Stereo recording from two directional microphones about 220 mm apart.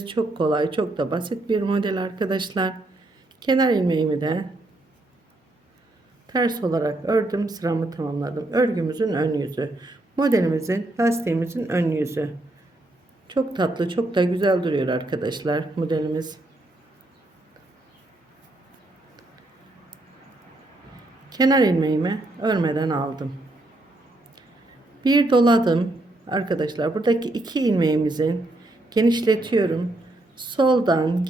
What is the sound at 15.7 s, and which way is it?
Speech, 20° right (ahead or behind).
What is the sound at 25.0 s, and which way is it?
Speech, 20° right (ahead or behind).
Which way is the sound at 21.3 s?
20° right (ahead or behind).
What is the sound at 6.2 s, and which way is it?
Speech, 20° right (ahead or behind).